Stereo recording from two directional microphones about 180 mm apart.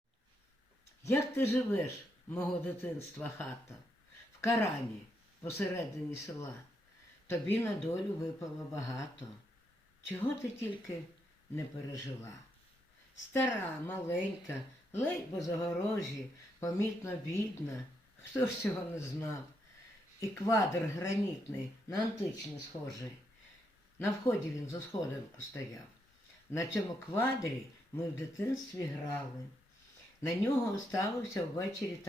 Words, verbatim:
Як ти живеш, мого дитинства хата, в Карані, посередині села? Тобі на долю випало багато, чого ти тільки не пережила. Стара, маленька, ледь без огорожі, помітно бідна, хто ж цього не знав. І квадр гранітний, на античний схожий. На вході він за сходинку стояв. На цьому квадрі ми в дитинстві грали. На нього оставився ввечері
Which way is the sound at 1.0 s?
15° left (ahead or behind).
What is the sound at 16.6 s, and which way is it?
Speech, 15° left (ahead or behind).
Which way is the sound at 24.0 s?
15° left (ahead or behind).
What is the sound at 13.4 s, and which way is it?
Speech, 10° left (ahead or behind).